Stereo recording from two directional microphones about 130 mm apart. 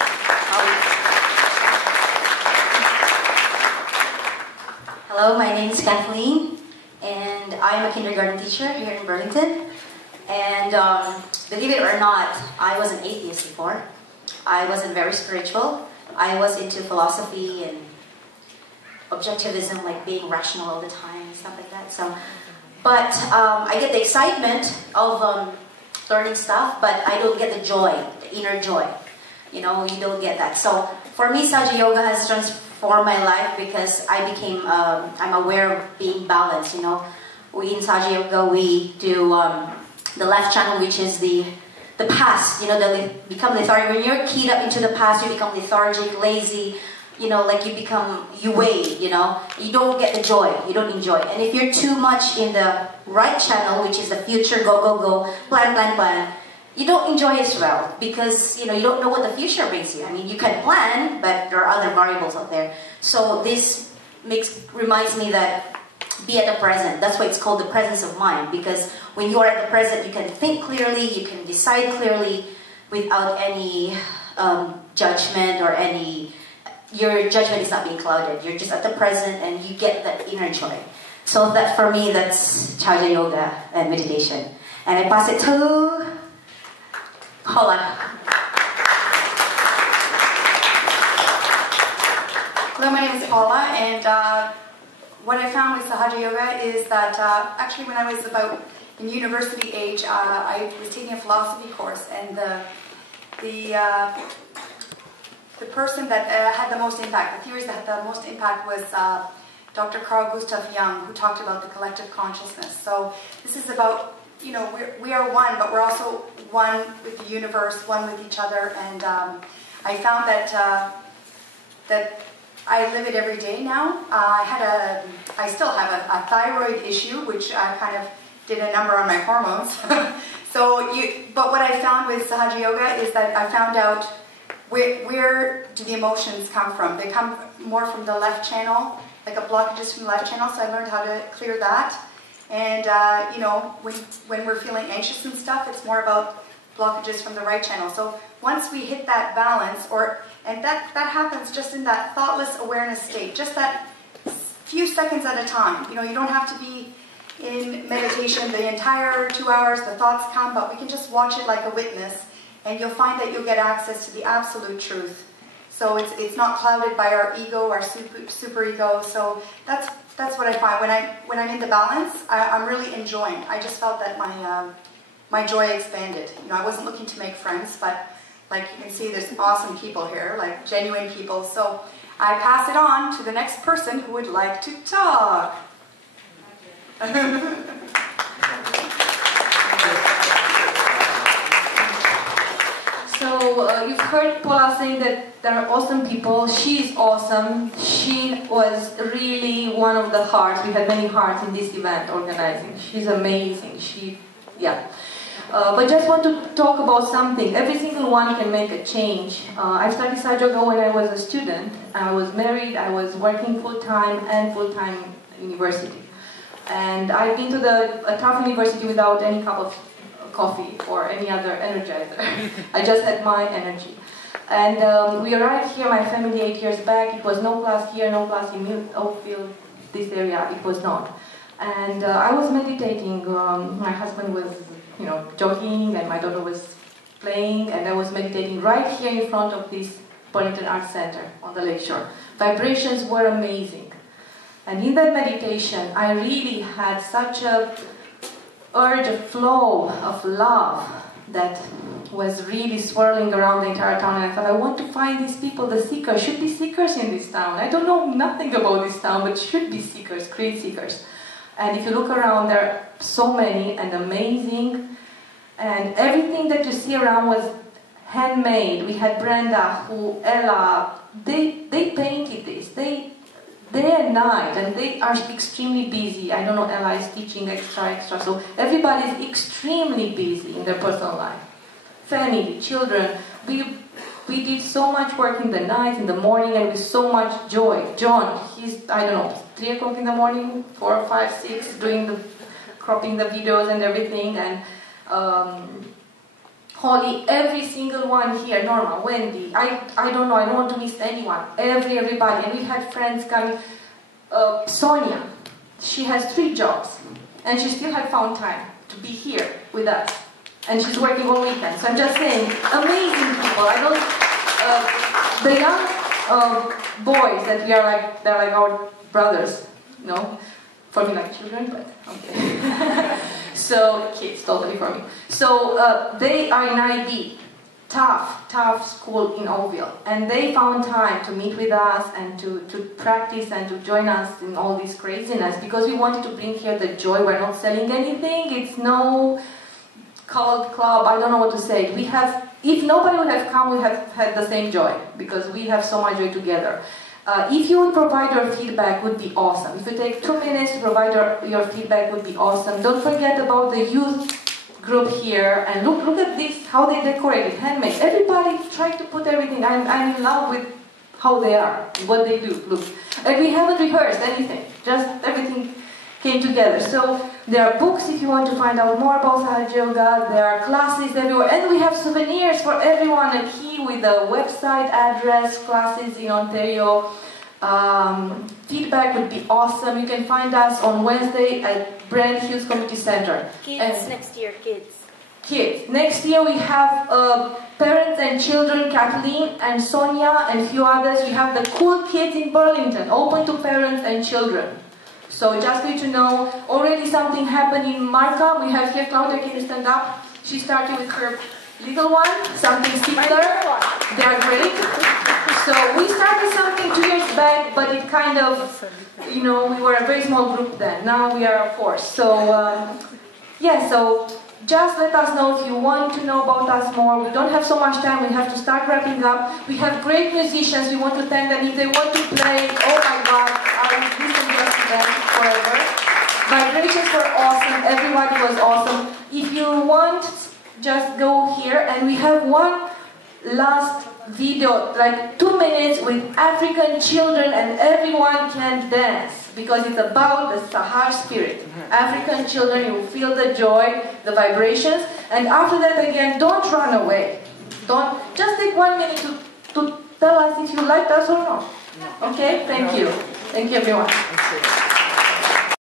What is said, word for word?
Hello, my name is Kathleen, and I am a kindergarten teacher here in Burlington. And um, believe it or not, I was an atheist before. I wasn't very spiritual. I was into philosophy and objectivism, like being rational all the time and stuff like that. So, but um, I get the excitement of um, learning stuff, but I don't get the joy, the inner joy. You know, you don't get that. So for me, Sahaja Yoga has transformed my life because I became, um, I'm aware of being balanced. You know, we in Sahaja Yoga, we do um, the left channel, which is the the past. You know, the become lethargic. When you're keyed up into the past, you become lethargic, lazy. You know, like you become, you wait, you know, you don't get the joy, you don't enjoy. And if you're too much in the right channel, which is the future, go, go, go, plan, plan, plan, you don't enjoy as well because, you know, you don't know what the future brings you. I mean, you can plan, but there are other variables out there. So this makes, reminds me that be at the present. That's why it's called the presence of mind, because when you are at the present, you can think clearly, you can decide clearly without any um, judgment or any... Your judgment is not being clouded. You're just at the present and you get that inner joy. So that for me, that's Sahaja Yoga and meditation. And I pass it to Paula. Hello, my name is Paula, and uh, what I found with Sahaja Yoga is that uh, actually when I was about in university age, uh, I was taking a philosophy course, and the the uh, The person that uh, had the most impact, the theories that had the most impact was uh, Doctor Carl Gustav Jung, who talked about the collective consciousness. So this is about, you know, we're, we are one, but we're also one with the universe, one with each other. And um, I found that uh, that I live it every day now. Uh, I had a, I still have a, a thyroid issue, which I kind of did a number on my hormones. so, you, but what I found with Sahaja Yoga is that I found out Where, where do the emotions come from? They come more from the left channel, like a blockages from the left channel, so I learned how to clear that. And, uh, you know, when, when we're feeling anxious and stuff, it's more about blockages from the right channel. So once we hit that balance, or and that, that happens just in that thoughtless awareness state, just that few seconds at a time. You know, you don't have to be in meditation the entire two hours, the thoughts come, but we can just watch it like a witness. And you'll find that you'll get access to the absolute truth. So it's it's not clouded by our ego, our super, super ego. So that's that's what I find when I when I'm in the balance. I, I'm really enjoying. I just felt that my um, my joy expanded. You know, I wasn't looking to make friends, but like you can see, there's awesome people here, like genuine people. So I pass it on to the next person who would like to talk. So uh, you've heard Paula saying that there are awesome people. She's awesome. She was really one of the hearts. We had many hearts in this event organizing. She's amazing. She, yeah. Uh, but just want to talk about something. Every single one can make a change. Uh, I started Sahaja Yoga when I was a student. I was married. I was working full-time and full-time university. And I've been to the a tough university without any cup of coffee or any other energizer. I just had my energy. And um, we arrived here, my family, eight years back. It was no class here, no class in Oakfield, this area. It was not. And uh, I was meditating. Um, my husband was, you know, jogging, and my daughter was playing, and I was meditating right here in front of this Burlington Arts Center on the lakeshore. Vibrations were amazing. And in that meditation, I really had such a urge, a flow of love that was really swirling around the entire town. And I thought, I want to find these people, the seekers. Should be seekers in this town. I don't know nothing about this town, but should be seekers, great seekers. And if you look around, there are so many and amazing. And everything that you see around was handmade. We had Brenda, who, Ella, they, they painted this. They, day and night, and they are extremely busy. I don't know, Ella is teaching extra, extra. So everybody is extremely busy in their personal life. Family, children. We, we did so much work in the night, in the morning, and with so much joy. John, he's, I don't know, three o'clock in the morning, four, five, six, doing the, cropping the videos and everything, and um, Holly, every single one here, Norma, Wendy, I, I don't know, I don't want to miss anyone, every, everybody, and we had friends coming, uh, Sonia, she has three jobs, and she still had found time to be here with us, and she's working all weekend, so I'm just saying, amazing people. I don't, uh, the young uh, boys that we are like, they're like our brothers, you know, for me like children, but okay. So, kids, totally for me. So, uh, they are in I B, tough, tough school in Oakville. And they found time to meet with us and to, to practice and to join us in all this craziness because we wanted to bring here the joy. We're not selling anything. It's no cult club. I don't know what to say. We have, if nobody would have come, we have had the same joy because we have so much joy together. Uh, if you would provide your feedback, would be awesome. If you take two minutes to provide your, your feedback, would be awesome. Don't forget about the youth group here. And look, look at this, how they decorated, handmade. Everybody tried to put everything. I'm, I'm in love with how they are, what they do. Look, and we haven't rehearsed anything. Just everything came together. So there are books if you want to find out more about Sahaja Yoga. There are classes everywhere. And we have souvenirs for everyone. A key with the website address, classes in Ontario. Um, feedback would be awesome. You can find us on Wednesday at Brand Hughes Community Center. Kids and next year, kids. Kids. Next year we have uh, parents and children, Kathleen and Sonia and a few others. We have the Cool Kids in Burlington, open to parents and children. So just for you to know, already something happened in Markham. We have here, Claudia, can you stand up? She started with her little one, something similar. They are great. So we started something two years back, but it kind of, you know, we were a very small group then. Now we are a force. So, um, yeah, so just let us know if you want to know about us more. We don't have so much time. We have to start wrapping up. We have great musicians. We want to thank them. If they want to play, oh my God, I will listen just to them forever. Vibrations were awesome. Everybody was awesome. If you want, just go here. And we have one last video, like two minutes with African children, and everyone can dance because it's about the Sahaj spirit. African children, you feel the joy, the vibrations, and after that again, don't run away. Don't, just take one minute to, to tell us if you liked us or not. Okay? Thank you. Thank you everyone.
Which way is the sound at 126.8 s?
15° right (ahead or behind).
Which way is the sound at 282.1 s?
15° right (ahead or behind).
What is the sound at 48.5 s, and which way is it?
Speech, 15° right (ahead or behind).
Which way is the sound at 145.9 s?
25° right (ahead or behind).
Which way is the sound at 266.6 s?
15° right (ahead or behind).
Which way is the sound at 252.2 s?
15° right (ahead or behind).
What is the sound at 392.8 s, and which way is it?
A woman's voice, 15° right (ahead or behind).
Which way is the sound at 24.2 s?
15° right (ahead or behind).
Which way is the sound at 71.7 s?
25° right (ahead or behind).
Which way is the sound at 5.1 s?
15° right (ahead or behind).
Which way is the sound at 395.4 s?
15° right (ahead or behind).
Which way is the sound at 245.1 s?
15° right (ahead or behind).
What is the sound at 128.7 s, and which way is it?
A woman's voice, 15° right (ahead or behind).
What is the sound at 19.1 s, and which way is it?
A woman's voice, 10° right (ahead or behind).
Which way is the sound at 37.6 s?
15° right (ahead or behind).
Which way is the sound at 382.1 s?
15° right (ahead or behind).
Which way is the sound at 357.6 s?
15° right (ahead or behind).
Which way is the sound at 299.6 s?
15° right (ahead or behind).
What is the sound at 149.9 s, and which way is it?
A woman's voice, 30° right (ahead or behind).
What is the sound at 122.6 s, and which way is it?
A woman's voice, 15° right (ahead or behind).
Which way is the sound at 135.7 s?
15° right (ahead or behind).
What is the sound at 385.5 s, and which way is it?
A woman's voice, 15° right (ahead or behind).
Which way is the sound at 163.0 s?
40° right (ahead or behind).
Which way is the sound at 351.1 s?
15° right (ahead or behind).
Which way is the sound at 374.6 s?
20° right (ahead or behind).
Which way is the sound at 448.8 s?
20° right (ahead or behind).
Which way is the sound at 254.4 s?
40° right (ahead or behind).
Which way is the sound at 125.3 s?
15° right (ahead or behind).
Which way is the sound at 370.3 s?
15° right (ahead or behind).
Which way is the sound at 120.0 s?
15° right (ahead or behind).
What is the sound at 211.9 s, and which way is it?
A woman's voice, 25° right (ahead or behind).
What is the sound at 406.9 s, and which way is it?
A woman's voice, 15° right (ahead or behind).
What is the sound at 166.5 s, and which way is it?
A woman's voice, 15° right (ahead or behind).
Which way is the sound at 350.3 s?
35° right (ahead or behind).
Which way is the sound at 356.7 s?
40° right (ahead or behind).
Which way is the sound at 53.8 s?
15° right (ahead or behind).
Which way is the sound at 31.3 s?
15° right (ahead or behind).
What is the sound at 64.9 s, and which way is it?
Speech, 15° right (ahead or behind).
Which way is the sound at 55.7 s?
15° right (ahead or behind).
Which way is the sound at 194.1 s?
15° right (ahead or behind).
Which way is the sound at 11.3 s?
10° right (ahead or behind).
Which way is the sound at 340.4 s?
15° right (ahead or behind).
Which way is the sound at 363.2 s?
15° right (ahead or behind).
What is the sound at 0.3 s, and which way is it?
Applause, 15° left (ahead or behind).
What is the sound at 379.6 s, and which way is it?
A woman's voice, 15° right (ahead or behind).